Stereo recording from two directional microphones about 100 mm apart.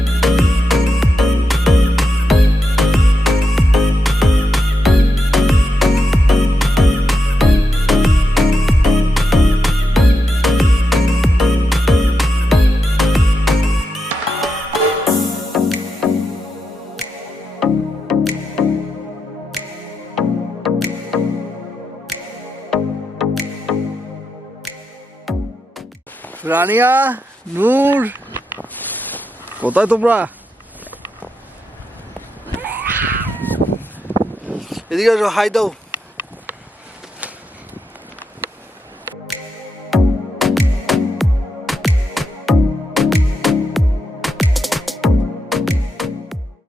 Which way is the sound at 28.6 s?
20° left (ahead or behind).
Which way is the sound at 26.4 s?
20° right (ahead or behind).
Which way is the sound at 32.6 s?
20° right (ahead or behind).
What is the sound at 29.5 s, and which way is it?
Speech, 15° right (ahead or behind).